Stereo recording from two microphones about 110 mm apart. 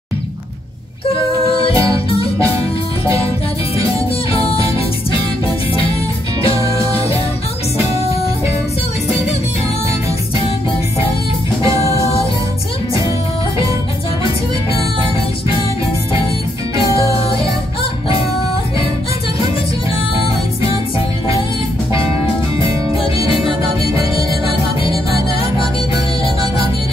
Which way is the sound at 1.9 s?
30° right (ahead or behind).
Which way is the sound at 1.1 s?
55° left (ahead or behind).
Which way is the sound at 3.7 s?
60° left (ahead or behind).